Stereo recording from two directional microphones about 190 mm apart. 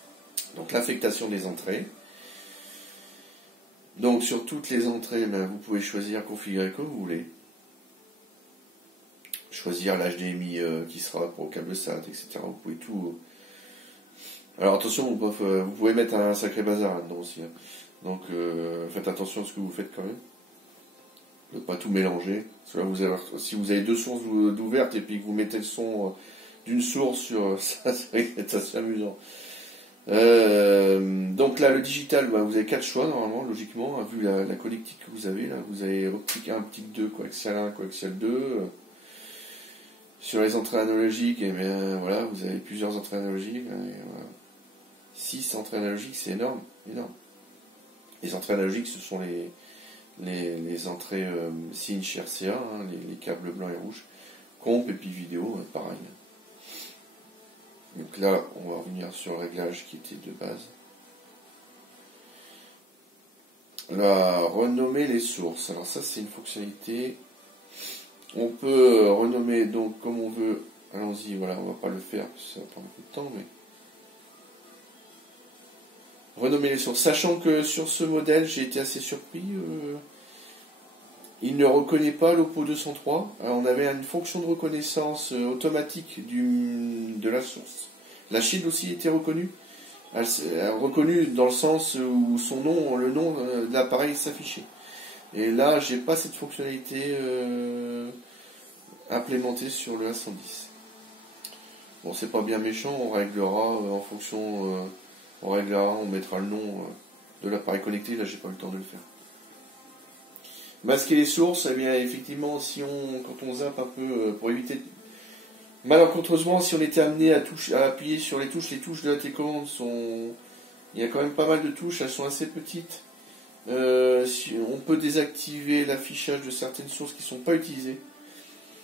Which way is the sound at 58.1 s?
35° right (ahead or behind).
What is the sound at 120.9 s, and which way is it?
Speech, 35° right (ahead or behind).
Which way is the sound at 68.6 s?
35° right (ahead or behind).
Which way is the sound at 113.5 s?
35° right (ahead or behind).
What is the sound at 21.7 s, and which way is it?
Speech, 35° right (ahead or behind).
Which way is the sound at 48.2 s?
35° right (ahead or behind).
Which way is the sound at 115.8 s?
35° right (ahead or behind).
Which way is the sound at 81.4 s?
35° right (ahead or behind).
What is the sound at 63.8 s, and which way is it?
Speech, 35° right (ahead or behind).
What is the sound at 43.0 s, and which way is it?
Speech, 35° right (ahead or behind).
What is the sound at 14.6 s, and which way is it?
Speech, 35° right (ahead or behind).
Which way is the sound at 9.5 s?
35° right (ahead or behind).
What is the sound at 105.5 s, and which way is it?
Speech, 35° right (ahead or behind).